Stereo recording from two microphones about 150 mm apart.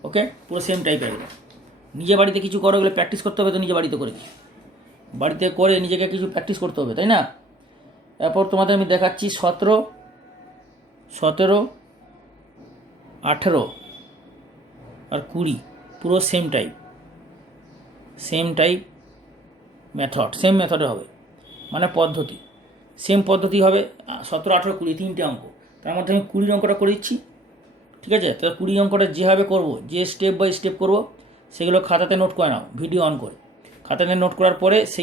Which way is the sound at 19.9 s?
40° right (ahead or behind).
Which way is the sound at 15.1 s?
45° right (ahead or behind).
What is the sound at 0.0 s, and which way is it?
Speech, 40° right (ahead or behind).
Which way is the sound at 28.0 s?
45° right (ahead or behind).